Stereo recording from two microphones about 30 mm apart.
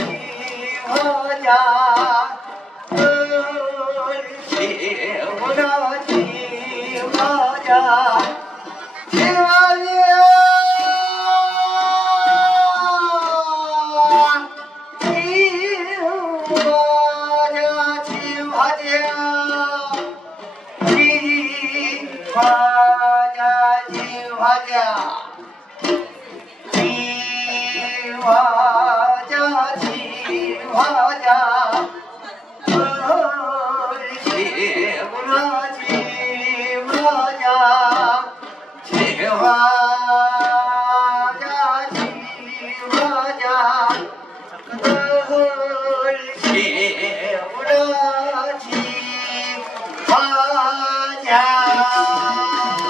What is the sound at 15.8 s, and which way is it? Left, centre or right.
Music, centre.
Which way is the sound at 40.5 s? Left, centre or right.
Centre.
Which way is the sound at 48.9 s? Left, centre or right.
Left.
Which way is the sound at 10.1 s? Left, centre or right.
Centre.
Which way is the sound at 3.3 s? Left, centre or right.
Centre.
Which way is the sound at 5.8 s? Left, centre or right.
Left.